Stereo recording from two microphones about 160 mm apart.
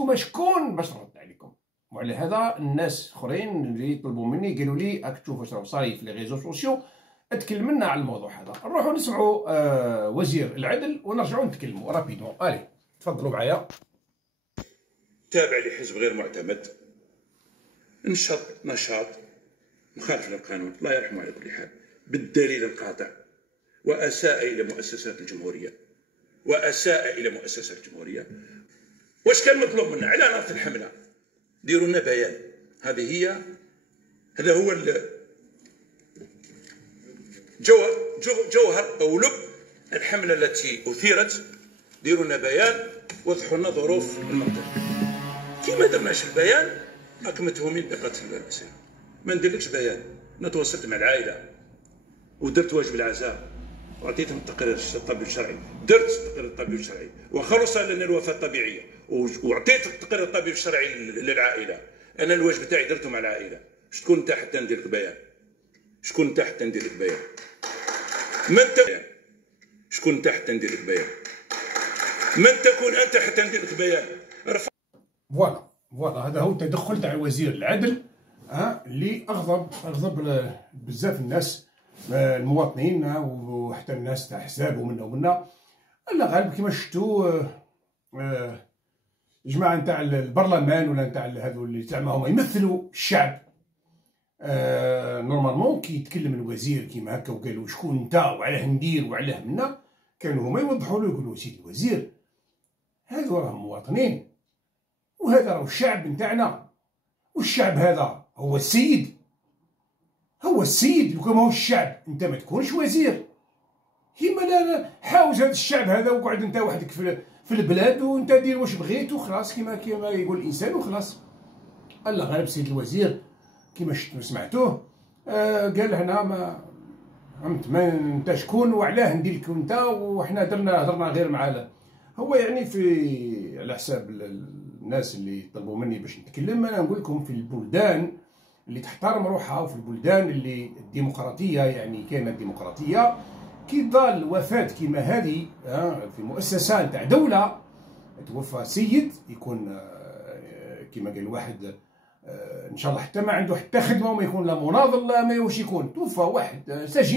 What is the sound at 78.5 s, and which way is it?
Speech, 20° right (ahead or behind).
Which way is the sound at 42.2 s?
70° right (ahead or behind).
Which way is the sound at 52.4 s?
75° right (ahead or behind).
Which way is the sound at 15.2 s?
60° right (ahead or behind).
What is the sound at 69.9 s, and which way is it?
Speech, 65° right (ahead or behind).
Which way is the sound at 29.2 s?
75° right (ahead or behind).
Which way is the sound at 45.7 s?
65° right (ahead or behind).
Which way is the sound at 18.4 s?
70° right (ahead or behind).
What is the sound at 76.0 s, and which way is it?
Speech, 5° right (ahead or behind).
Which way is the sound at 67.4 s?
90° right.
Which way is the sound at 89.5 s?
20° right (ahead or behind).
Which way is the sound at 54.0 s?
90° right.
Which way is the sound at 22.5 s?
70° right (ahead or behind).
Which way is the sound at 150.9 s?
20° right (ahead or behind).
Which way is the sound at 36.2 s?
70° right (ahead or behind).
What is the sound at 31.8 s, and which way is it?
A man's voice, 80° right.